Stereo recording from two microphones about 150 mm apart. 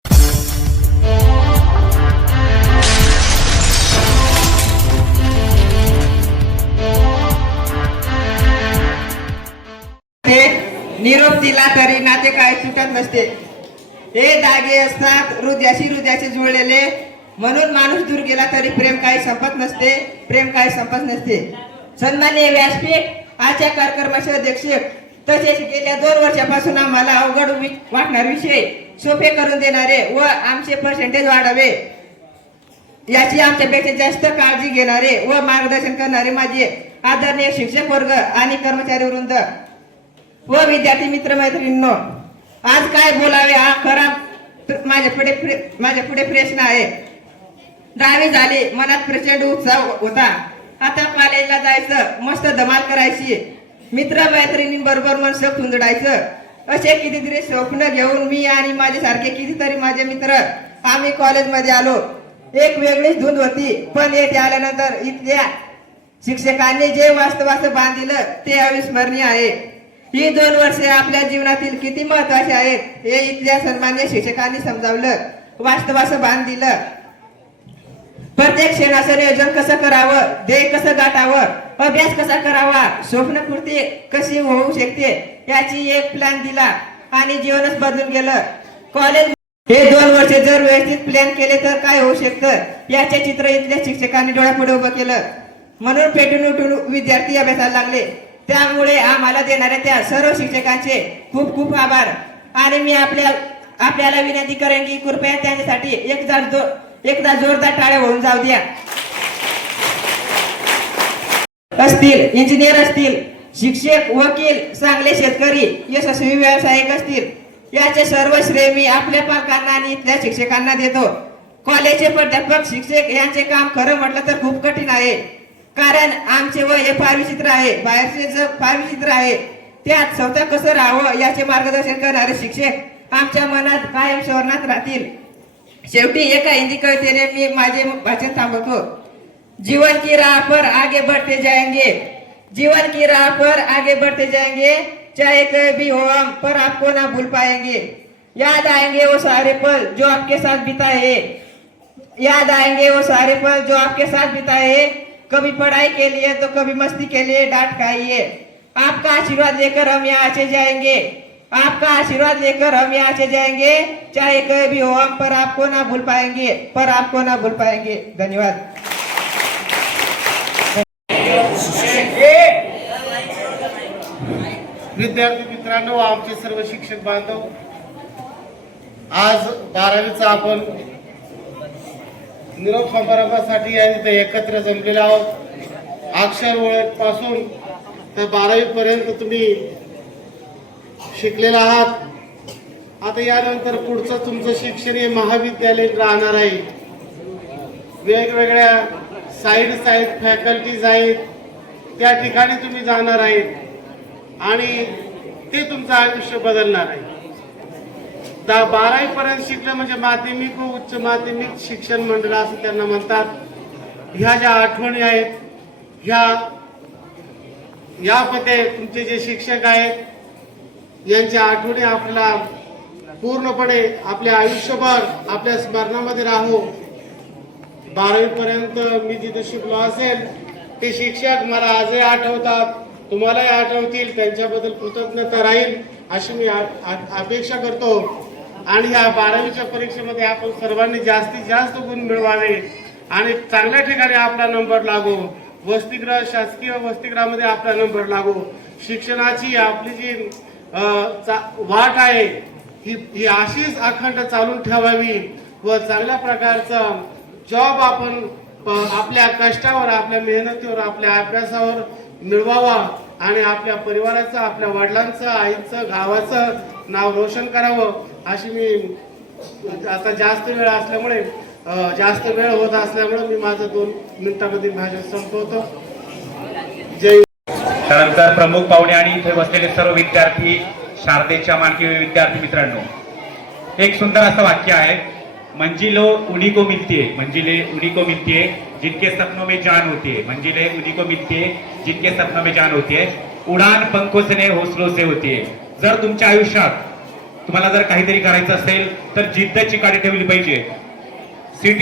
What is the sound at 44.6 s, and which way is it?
A woman's voice, 65° right (ahead or behind).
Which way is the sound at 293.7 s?
55° right (ahead or behind).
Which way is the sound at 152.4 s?
50° right (ahead or behind).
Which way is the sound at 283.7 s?
25° right (ahead or behind).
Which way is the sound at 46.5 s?
65° right (ahead or behind).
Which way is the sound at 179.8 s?
20° right (ahead or behind).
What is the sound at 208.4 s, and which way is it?
A man's voice, 10° right (ahead or behind).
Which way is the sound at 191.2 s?
50° right (ahead or behind).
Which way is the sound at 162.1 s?
50° right (ahead or behind).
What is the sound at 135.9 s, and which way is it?
Speech, 70° right (ahead or behind).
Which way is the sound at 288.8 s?
60° right (ahead or behind).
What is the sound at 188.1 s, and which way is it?
Speech, 50° right (ahead or behind).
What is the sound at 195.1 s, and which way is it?
Speech, 35° right (ahead or behind).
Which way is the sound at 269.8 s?
40° right (ahead or behind).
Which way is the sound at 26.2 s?
45° right (ahead or behind).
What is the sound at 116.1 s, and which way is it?
A man's voice, 45° right (ahead or behind).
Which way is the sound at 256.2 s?
35° right (ahead or behind).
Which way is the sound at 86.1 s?
50° right (ahead or behind).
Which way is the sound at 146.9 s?
30° right (ahead or behind).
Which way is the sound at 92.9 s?
50° right (ahead or behind).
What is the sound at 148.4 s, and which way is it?
A man's voice, 30° right (ahead or behind).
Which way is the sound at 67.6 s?
55° right (ahead or behind).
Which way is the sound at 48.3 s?
70° right (ahead or behind).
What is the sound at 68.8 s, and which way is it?
Speech, 35° right (ahead or behind).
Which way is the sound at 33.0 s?
65° right (ahead or behind).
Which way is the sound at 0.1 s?
Centre (ahead or behind).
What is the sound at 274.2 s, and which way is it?
Speech, 40° right (ahead or behind).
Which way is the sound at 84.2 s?
50° right (ahead or behind).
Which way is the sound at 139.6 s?
70° right (ahead or behind).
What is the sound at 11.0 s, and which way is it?
A woman's voice, 45° right (ahead or behind).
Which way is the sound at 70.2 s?
35° right (ahead or behind).